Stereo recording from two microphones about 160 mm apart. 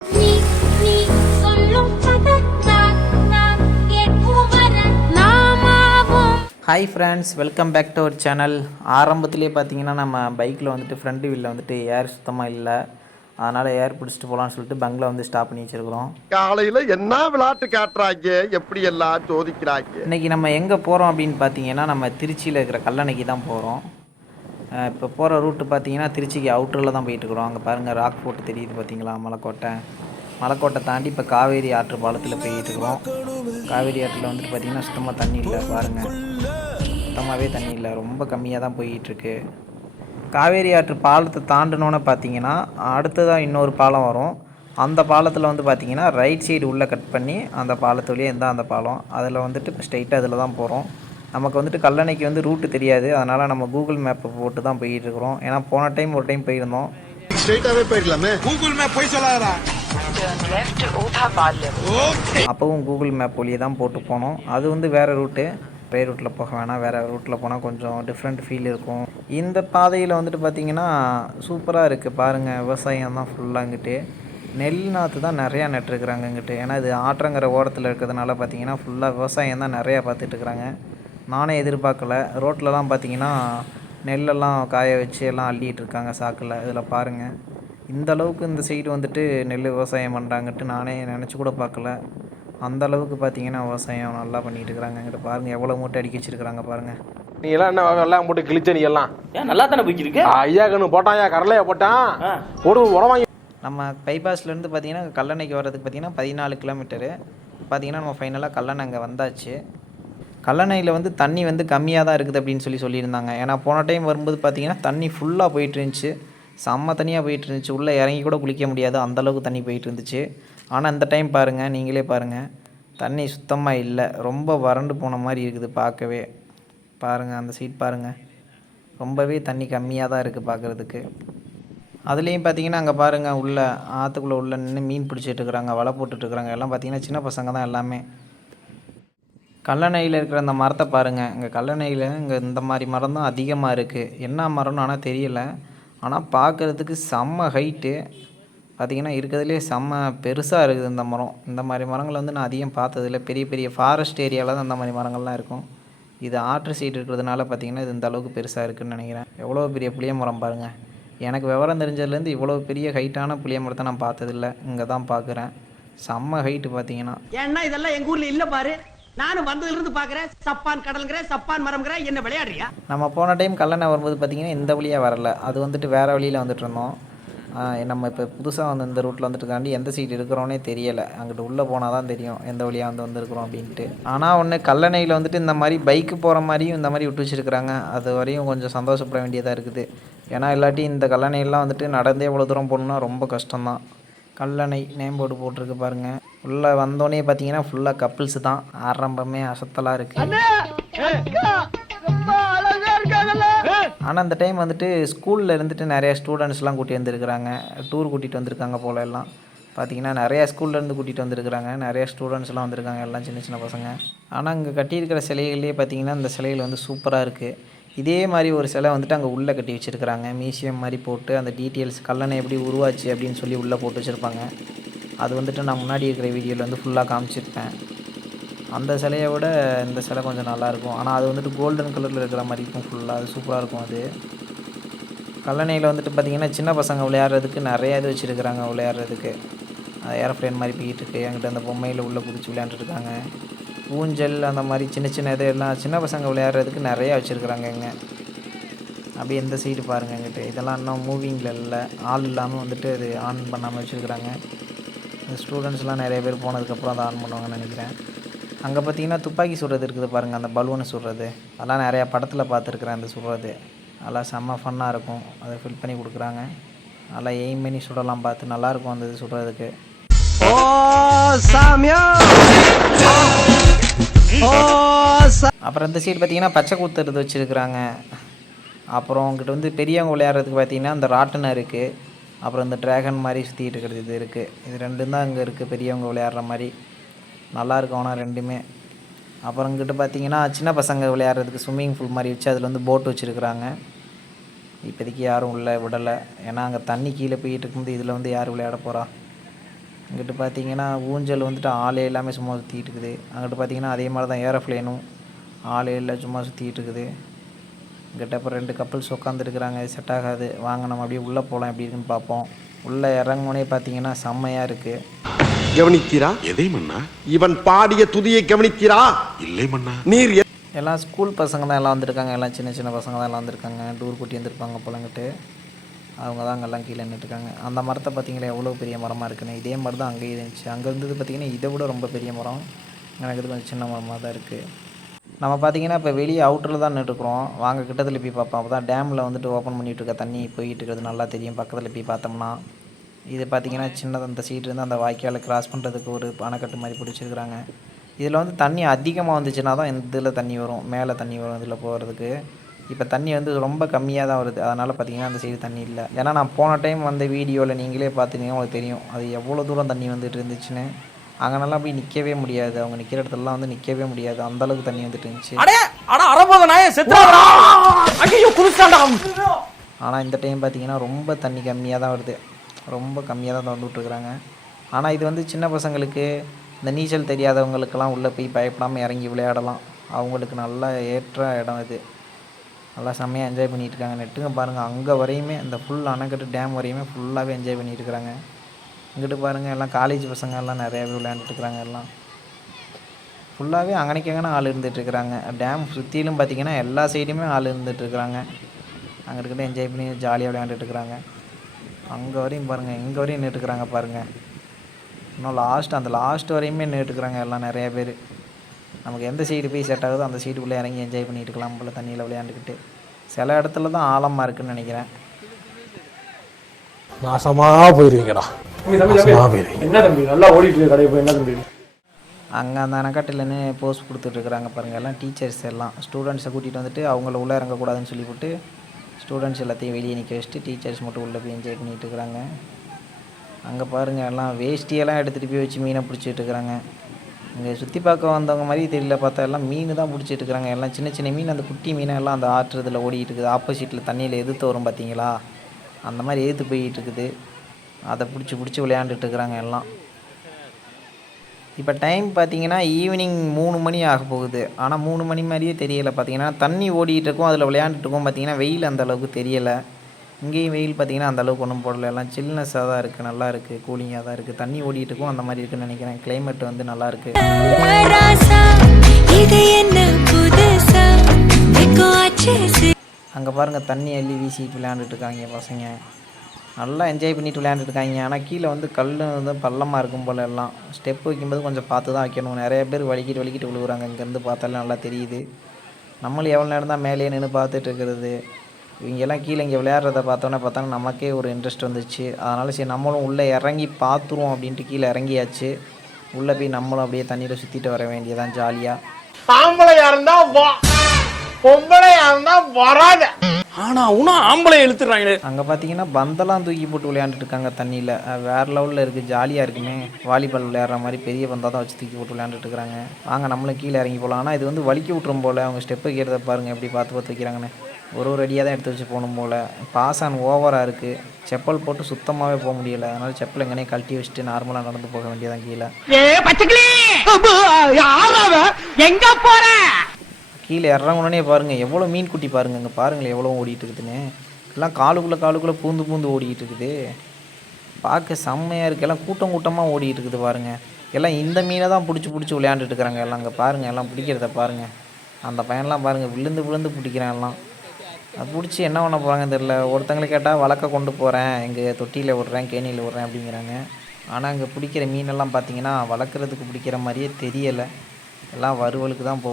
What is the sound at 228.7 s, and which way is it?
A man's voice, 5° left (ahead or behind).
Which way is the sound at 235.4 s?
Centre (ahead or behind).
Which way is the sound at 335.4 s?
Centre (ahead or behind).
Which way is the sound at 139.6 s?
5° left (ahead or behind).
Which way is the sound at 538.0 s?
Centre (ahead or behind).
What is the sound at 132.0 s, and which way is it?
Speech, 5° left (ahead or behind).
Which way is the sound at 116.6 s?
5° right (ahead or behind).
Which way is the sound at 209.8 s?
Centre (ahead or behind).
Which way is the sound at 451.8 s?
Centre (ahead or behind).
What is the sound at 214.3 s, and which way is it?
A man's voice, centre (ahead or behind).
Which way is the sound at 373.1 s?
Centre (ahead or behind).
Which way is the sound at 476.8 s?
Centre (ahead or behind).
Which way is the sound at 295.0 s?
Centre (ahead or behind).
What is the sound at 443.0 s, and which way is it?
A woman's voice, 5° left (ahead or behind).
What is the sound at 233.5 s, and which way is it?
Speech, centre (ahead or behind).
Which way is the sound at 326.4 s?
Centre (ahead or behind).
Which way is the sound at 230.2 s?
5° right (ahead or behind).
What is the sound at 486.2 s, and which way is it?
Speech, centre (ahead or behind).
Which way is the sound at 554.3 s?
Centre (ahead or behind).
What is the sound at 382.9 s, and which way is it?
Speech, 5° left (ahead or behind).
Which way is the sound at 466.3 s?
10° left (ahead or behind).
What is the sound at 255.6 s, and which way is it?
Speech, 5° right (ahead or behind).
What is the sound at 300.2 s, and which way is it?
Speech, centre (ahead or behind).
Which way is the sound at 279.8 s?
Centre (ahead or behind).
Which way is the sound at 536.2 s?
5° right (ahead or behind).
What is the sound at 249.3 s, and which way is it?
Speech, 5° left (ahead or behind).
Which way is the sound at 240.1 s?
Centre (ahead or behind).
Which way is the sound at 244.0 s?
Centre (ahead or behind).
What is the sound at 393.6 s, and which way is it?
Speech, 5° left (ahead or behind).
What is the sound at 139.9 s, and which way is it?
Speech, centre (ahead or behind).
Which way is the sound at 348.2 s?
Centre (ahead or behind).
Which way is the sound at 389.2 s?
Centre (ahead or behind).